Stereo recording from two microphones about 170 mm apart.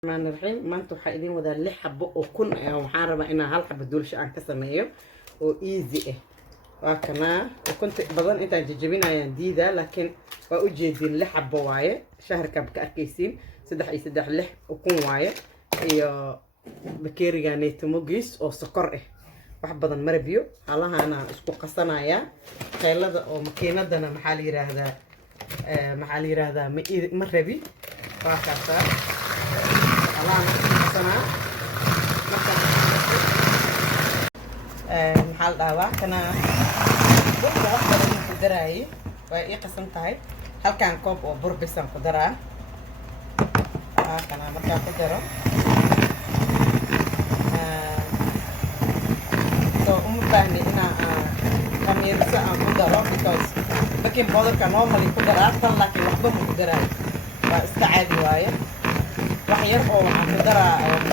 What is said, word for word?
الرحمن الرحيم maanta waxaa idin wadaa lix xabo oo kun ah waxaan rabaa inaan hal xabo dulsha aan ka sameeyo oo easy ah waa kana kunta badan intaan jajabinayaan diida laakiin waa u jeedin lix xabo waaye shaharka ka arkaysiin saddex iyo saddex lix kun waaye iyo bakeeriga neetomogis oo sokor ah wax badan marabiyo halaha ana isku qasanaya qeylada oo makiinadana maxaa la yiraahdaa ee maxaa la yiraahdaa ma rabi waa kaasa alana sana marka ee maxaa dhawa kana burka wax badan ku daray way i qasan tahay halkaan koob oo bur bisan ku daraa ah kana marka ku daro ee so uma baahni ina kameerisa aan ku daro because baking powder ka normally ku daraa tan laakiin waxba ma ku daraa waa iska caadi waaye wax yar oo aan ku daraa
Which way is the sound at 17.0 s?
35° left (ahead or behind).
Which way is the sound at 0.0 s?
35° left (ahead or behind).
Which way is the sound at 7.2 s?
30° left (ahead or behind).